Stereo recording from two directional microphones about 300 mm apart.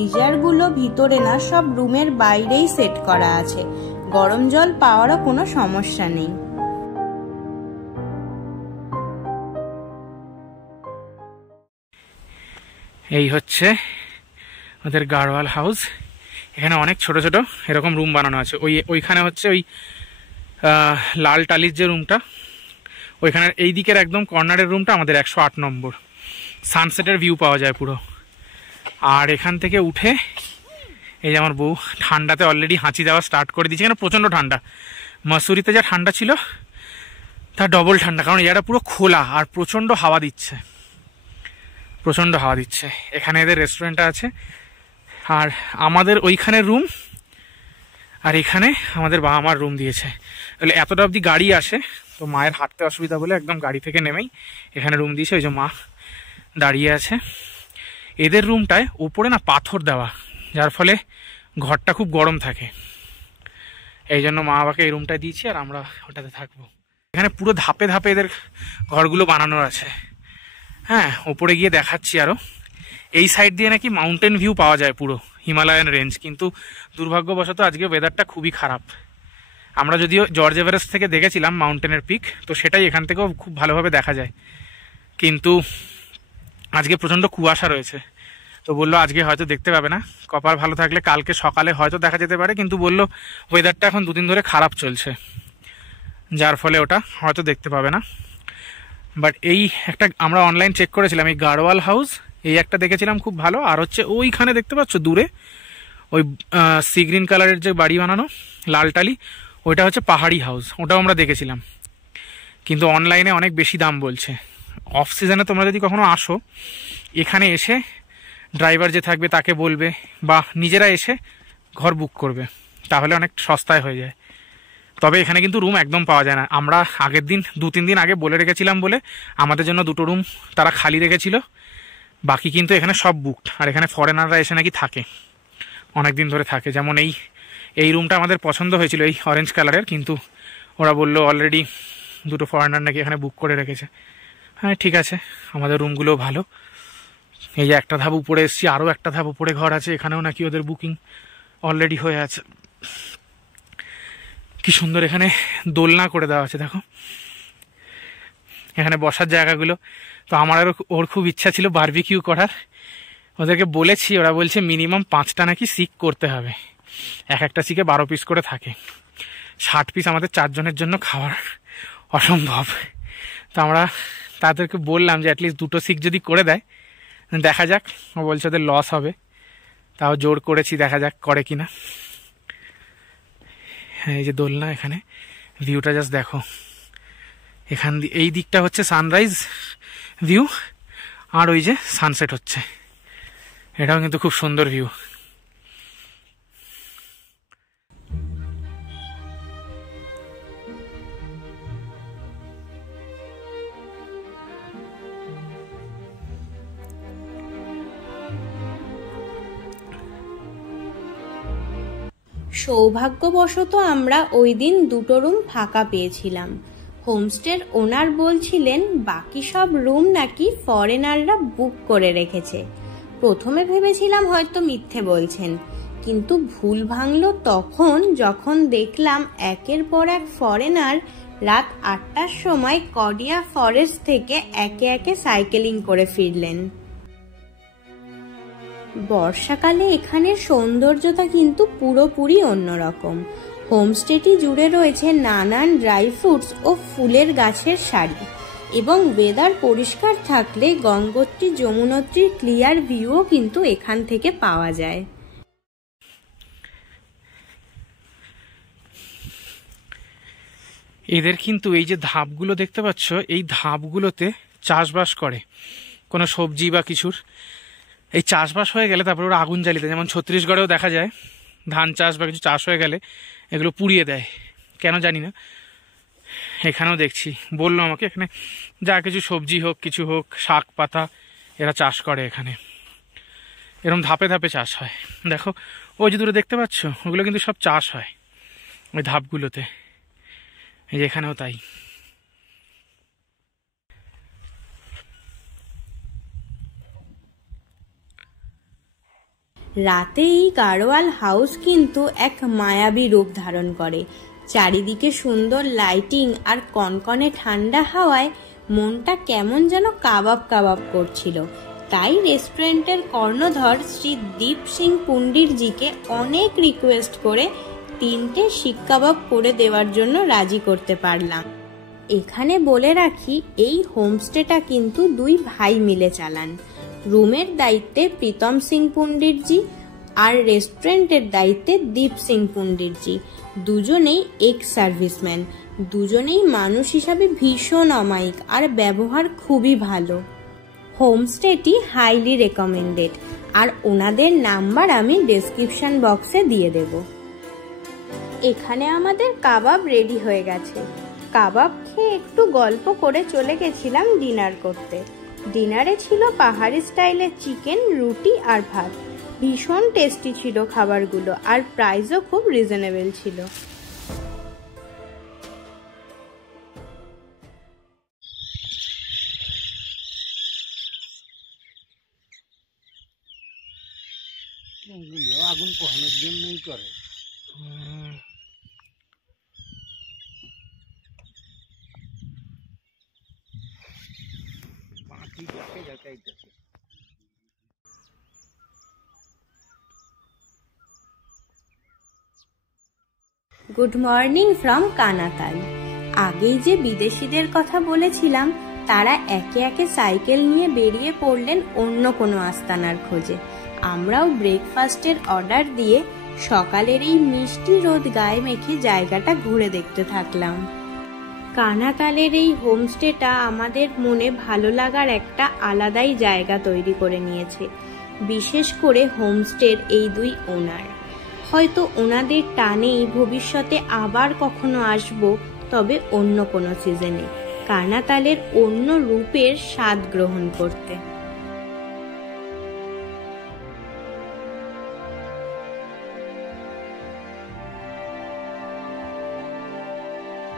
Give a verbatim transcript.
গিজারগুলো ভিতরে না, সব রুমের বাইরেই সেট করা আছে, গরম জল পাওয়ারও কোনো সমস্যা নেই। এই হচ্ছে ওদের গাড়ওয়াল হাউস। এখানে অনেক ছোট ছোট এরকম রুম বানানো আছে। ওই ওইখানে হচ্ছে ওই লাল টালির যে রুমটা, ওইখানের এই দিকের একদম কর্নারের রুমটা আমাদের একশো আট নম্বর। সানসেটের ভিউ পাওয়া যায় পুরো। আর এখান থেকে উঠে এই যে আমার বউ ঠান্ডাতে অলরেডি হাঁচি দেওয়া স্টার্ট করে দিয়েছে। এখানে প্রচণ্ড ঠান্ডা, মসুরিতে যা ঠান্ডা ছিল তার ডবল ঠান্ডা, কারণ এটা পুরো খোলা আর প্রচণ্ড হাওয়া দিচ্ছে, প্রচণ্ড হাওয়া দিচ্ছে। এখানে এদের রেস্টুরেন্টটা আছে। আর আমাদের ওইখানে রুম, আর এখানে আমাদের বাবা মার রুম দিয়েছে। তাহলে এতটা অবধি গাড়ি আসে, তো মায়ের হাঁটতে অসুবিধা বলে একদম গাড়ি থেকে নেমেই এখানে রুম দিয়েছে। ওই যে মা দাঁড়িয়ে আছে। এদের রুমটায় ওপরে না পাথর দেওয়া, যার ফলে ঘরটা খুব গরম থাকে। এই জন্য মা বাবাকে এই রুমটায় দিয়েছি, আর আমরা ওটাতে থাকবো। এখানে পুরো ধাপে ধাপে এদের ঘরগুলো বানানো আছে। হ্যাঁ, ওপরে গিয়ে দেখাচ্ছি আরও। এই সাইড দিয়ে নাকি মাউন্টেন ভিউ পাওয়া যায় পুরো হিমালয়ান রেঞ্জ, কিন্তু দুর্ভাগ্যবশত আজকে ওয়েদারটা খুবই খারাপ। আমরা যদিও জর্জ এভারেস্ট থেকে দেখেছিলাম মাউন্টেনের পিক, তো সেটাই এখান থেকেও খুব ভালোভাবে দেখা যায়, কিন্তু আজকে প্রচণ্ড কুয়াশা রয়েছে। তো বললো আজকে হয়তো দেখতে পাবে না, কপাল ভালো থাকলে কালকে সকালে হয়তো দেখা যেতে পারে, কিন্তু বললো ওয়েদারটা এখন দুদিন ধরে খারাপ চলছে, যার ফলে ওটা হয়তো দেখতে পাবে না। বাট এই একটা আমরা অনলাইন চেক করেছিলাম, এই গাড়ওয়াল হাউস এই একটা দেখেছিলাম খুব ভালো। আর হচ্ছে ওইখানে দেখতে পাচ্ছ দূরে ওই সি গ্রিন কালারের যে বাড়ি বানানো লাল টালি, ওইটা হচ্ছে পাহাড়ি হাউস, ওটাও আমরা দেখেছিলাম, কিন্তু অনলাইনে অনেক বেশি দাম বলছে। অফ সিজনে তোমরা যদি কখনো আসো, এখানে এসে ড্রাইভার যে থাকবে তাকে বলবে, বা নিজেরা এসে ঘর বুক করবে, তাহলে অনেক সস্তায় হয়ে যায়। তবে এখানে কিন্তু রুম একদম পাওয়া যায় না। আমরা আগের দিন দু তিন দিন আগে বলে রেখেছিলাম বলে আমাদের জন্য দুটো রুম তারা খালি রেখেছিল, বাকি কিন্তু এখানে সব বুকড। আর এখানে ফরেনাররা এসে নাকি থাকে, অনেক দিন ধরে থাকে। যেমন এই এই রুমটা আমাদের পছন্দ হয়েছিল, এই অরেঞ্জ কালারের, কিন্তু ওরা বললো অলরেডি দুটো ফরেনার নাকি এখানে বুক করে রেখেছে। হ্যাঁ ঠিক আছে, আমাদের রুমগুলোও ভালো। এই যে একটা ধাপ উপরে এসেছি, আরও একটা ধাপ উপরে ঘর আছে, এখানেও নাকি ওদের বুকিং অলরেডি হয়ে আছে। কি সুন্দর এখানে দোলনা করে দেওয়া আছে, দেখো এখানে বসার জায়গাগুলো। তো আমার আরও ওর খুব ইচ্ছা ছিল বারবিকিউ করার, ওদেরকে বলেছি, ওরা বলছে মিনিমাম পাঁচটা নাকি শিক করতে হবে, এক একটা শিকে বারো পিস করে থাকে, ষাট পিস আমাদের চারজনের জন্য খাওয়ার অসম্ভব। তো আমরা তাদেরকে বললাম যে অ্যাটলিস্ট দুটো শিক যদি করে দেয়, দেখা যাক। ও বলছে ওদের লস হবে, তাও জোর করেছি, দেখা যাক করে কিনা। হ্যাঁ, এই যে দোলনা, এখানে ভিউটা জাস্ট দেখো। এখান দিয়ে এই দিকটা হচ্ছে সানরাইজ ভিউ, আর ওই যে সানসেট হচ্ছে, এটাও কিন্তু খুব সুন্দর ভিউ। সৌভাগ্যবশত আমরা ওই দিন দুটো রুম ফাঁকা পেয়েছিলাম। হোমস্টের ওনার বলছিলেন বাকি সব রুম নাকি ফরেনাররা বুক করে রেখেছে। প্রথমে ভেবেছিলাম হয়তো মিথ্যে বলছেন, কিন্তু ভুল ভাঙল তখন যখন দেখলাম একের পর এক ফরেনার রাত আটটার সময় কডিয়া ফরেস্ট থেকে একে একে সাইকেলিং করে ফিরলেন। বর্ষাকালে এখানের সৌন্দর্যতা কিন্তু পুরোপুরি অন্যরকম। হোমস্টেটি জুড়ে রয়েছে নানান ড্রাই ফ্রুটস ও ফুলের গাছের সারি, এবং ওয়েদার পরিষ্কার থাকলে গঙ্গোত্রী যমুনোত্রীর ক্লিয়ার ভিউও কিন্তু এখান থেকে পাওয়া যায়। এদের কিন্তু এই যে ধাপগুলো দেখতে পাচ্ছ, এই ধাপগুলোতে চাষবাস করে কোনো সবজি বা কিছুর। এই চাষবাস হয়ে গেলে তারপরে ওরা আগুন জ্বালিয়ে দেয়, যেমন ছত্তিশগড়েও দেখা যায় ধান চাষ বা কিছু চাষ হয়ে গেলে এগুলো পুড়িয়ে দেয়, কেন জানি না। এখানেও দেখছি, বললো আমাকে এখানে যা কিছু সবজি হোক কিছু হোক শাক পাতা এরা চাষ করে এখানে, এরকম ধাপে ধাপে চাষ হয়। দেখো ওই যে দূরে দেখতে পাচ্ছ ওগুলো কিন্তু সব চাষ হয় ওই ধাপগুলোতে, এই যে এখানেও তাই। রাতে এই গাড়োয়াল হাউস কিন্তু এক মায়াবী রূপ ধারণ করে। চারিদিকে সুন্দর লাইটিং আর কনকনে ঠান্ডা হাওয়ায় মনটা কেমন যেন কাবাব কাবাব করছিল। তাই রেস্টুরেন্টের কর্ণধর শ্রী দীপ সিং পুন্ডিরজিকে অনেক রিকোয়েস্ট করে তিনটে শিক কাবাব করে দেওয়ার জন্য রাজি করতে পারলাম। এখানে বলে রাখি, এই হোমস্টেটা কিন্তু দুই ভাই মিলে চালান। রুমের দায়িত্বে প্রীতম সিং পুন্ডিরজি আর রেস্টুরেন্টের দায়িত্বে দীপ সিং পুন্ডিরজি। দুজনেই এক্স সার্ভিসম্যান, দুজনেই মানুষ হিসাবে ভীষণ অমায়িক আর ব্যবহার খুবই ভালো। হোমস্টেটি হাইলি রেকমেন্ডেড, আর ওনাদের নাম্বার আমি ডেসক্রিপশন বক্সে দিয়ে দেব। এখানে আমাদের কাবাব রেডি হয়ে গেছে। কাবাব খেয়ে একটু গল্প করে চলে গেছিলাম ডিনার করতে। ডিনারে ছিল পাহাড়ি স্টাইলের চিকেন, রুটি আর ভাত। ভীষণ টেস্টি ছিল খাবারগুলো, আর প্রাইসও খুব রিজনেবল ছিল। আগুন পোহানোর জন্যই করে। Good morning from কানাতাল। আগেই যে বিদেশিদের কথা বলেছিলাম, তারা একে একে সাইকেল নিয়ে বেরিয়ে পড়লেন অন্য কোনো আস্তানার খোঁজে। আমরাও ব্রেকফাস্টের অর্ডার দিয়ে সকালের এই মিষ্টি রোদ গায়ে মেখে জায়গাটা ঘুরে দেখতে থাকলাম। কানাতালের এই হোমস্টেটা আমাদের মনে ভালো লাগার একটা আলাদাই জায়গা তৈরি করে নিয়েছে, বিশেষ করে হোমস্টের এই দুই ওনার। হয়তো ওনাদের টানেই ভবিষ্যতে আবার কখনো আসবো, তবে অন্য কোনো সিজনে, কানাতালের অন্য রূপের স্বাদ গ্রহণ করতে।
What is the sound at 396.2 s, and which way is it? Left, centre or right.
A woman's voice, centre.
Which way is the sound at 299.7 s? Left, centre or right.
Centre.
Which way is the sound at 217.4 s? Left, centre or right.
Centre.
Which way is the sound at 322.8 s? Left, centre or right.
Centre.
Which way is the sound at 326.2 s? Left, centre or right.
Centre.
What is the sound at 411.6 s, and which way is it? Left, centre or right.
A woman's voice, centre.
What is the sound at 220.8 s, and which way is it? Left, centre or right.
A woman's voice, centre.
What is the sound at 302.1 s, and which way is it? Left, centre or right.
A woman's voice, centre.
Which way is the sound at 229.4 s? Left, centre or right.
Right.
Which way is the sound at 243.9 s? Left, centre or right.
Centre.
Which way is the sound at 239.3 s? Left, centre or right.
Centre.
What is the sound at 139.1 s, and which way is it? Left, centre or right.
Speech, centre.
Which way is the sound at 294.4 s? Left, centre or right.
Centre.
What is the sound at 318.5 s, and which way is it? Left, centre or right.
A woman's voice, centre.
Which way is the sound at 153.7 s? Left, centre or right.
Centre.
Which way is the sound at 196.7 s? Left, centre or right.
Centre.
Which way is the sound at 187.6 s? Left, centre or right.
Centre.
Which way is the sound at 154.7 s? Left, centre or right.
Centre.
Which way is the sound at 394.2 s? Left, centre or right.
Centre.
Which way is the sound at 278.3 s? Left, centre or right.
Centre.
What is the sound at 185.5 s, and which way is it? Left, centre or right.
Speech, centre.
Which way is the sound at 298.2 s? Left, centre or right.
Centre.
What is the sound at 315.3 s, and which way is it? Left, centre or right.
A woman's voice, centre.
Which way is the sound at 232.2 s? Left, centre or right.
Right.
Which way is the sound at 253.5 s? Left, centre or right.
Right.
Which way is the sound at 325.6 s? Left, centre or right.
Right.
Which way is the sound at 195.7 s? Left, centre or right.
Centre.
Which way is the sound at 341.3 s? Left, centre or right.
Centre.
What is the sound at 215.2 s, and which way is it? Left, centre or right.
A woman's voice, right.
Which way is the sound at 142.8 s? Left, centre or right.
Centre.